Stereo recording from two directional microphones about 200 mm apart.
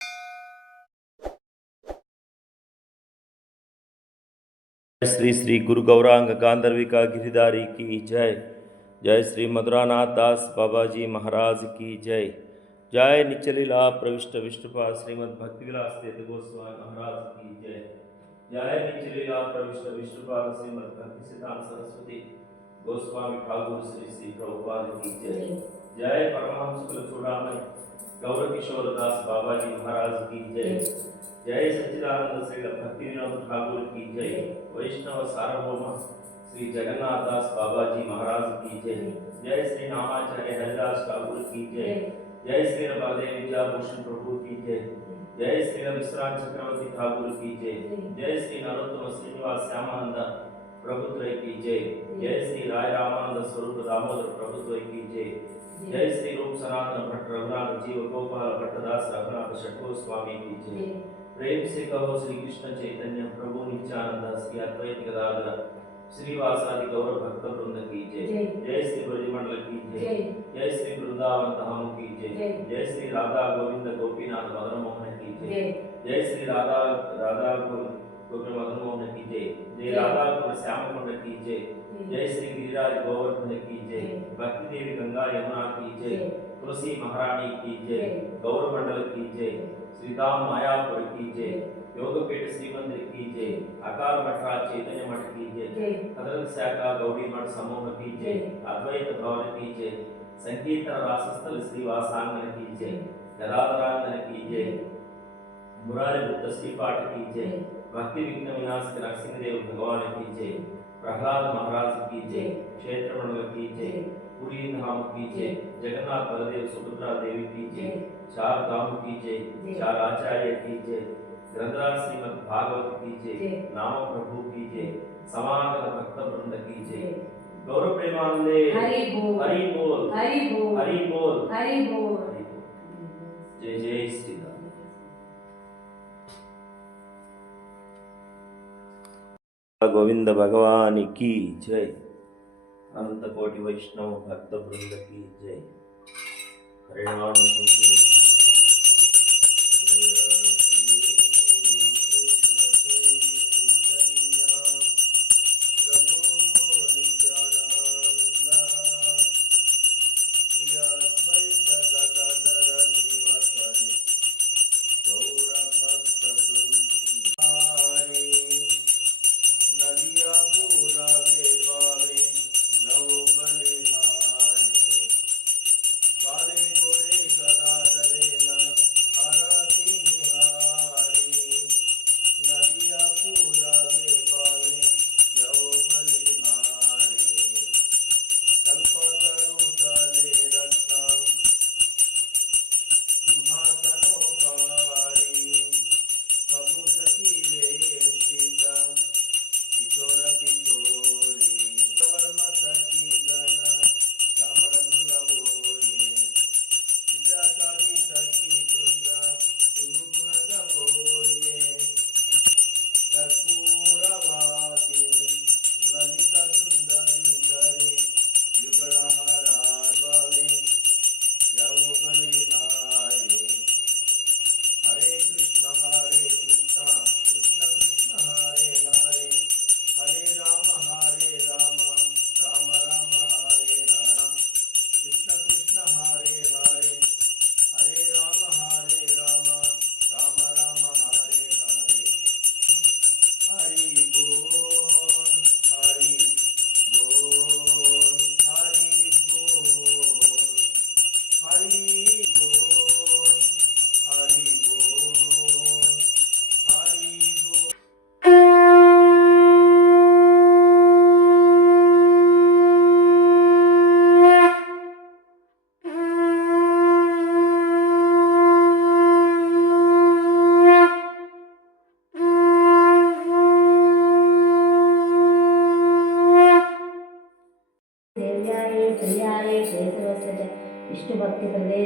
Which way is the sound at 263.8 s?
45° left (ahead or behind).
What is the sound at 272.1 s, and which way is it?
Wind instrument, 40° left (ahead or behind).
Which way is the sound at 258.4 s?
40° left (ahead or behind).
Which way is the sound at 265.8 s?
45° left (ahead or behind).